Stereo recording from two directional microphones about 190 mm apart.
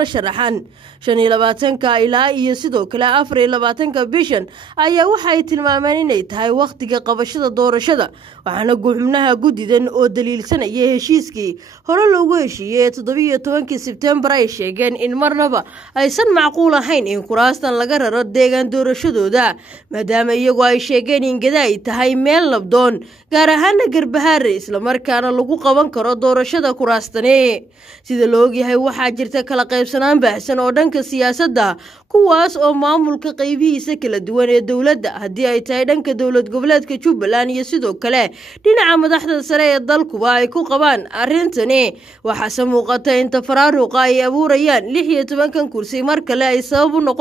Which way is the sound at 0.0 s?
25° right (ahead or behind).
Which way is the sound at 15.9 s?
Centre (ahead or behind).